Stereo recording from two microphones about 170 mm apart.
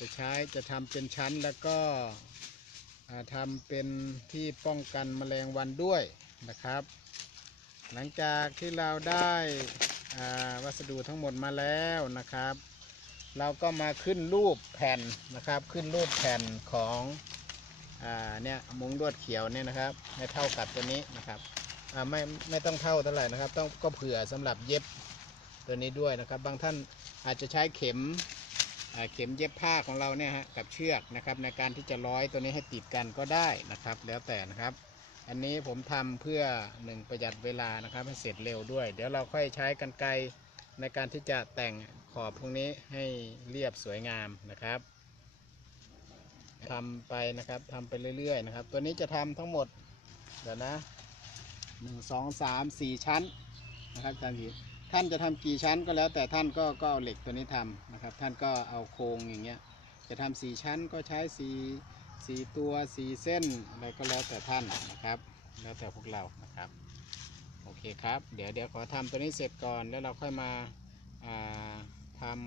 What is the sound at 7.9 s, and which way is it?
Speech, 15° left (ahead or behind).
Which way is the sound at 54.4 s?
30° left (ahead or behind).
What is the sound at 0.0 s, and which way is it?
Speech, 45° left (ahead or behind).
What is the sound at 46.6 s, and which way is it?
Speech, 20° left (ahead or behind).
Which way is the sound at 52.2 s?
25° left (ahead or behind).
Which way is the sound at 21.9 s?
20° left (ahead or behind).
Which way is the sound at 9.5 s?
55° left (ahead or behind).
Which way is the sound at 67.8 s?
30° left (ahead or behind).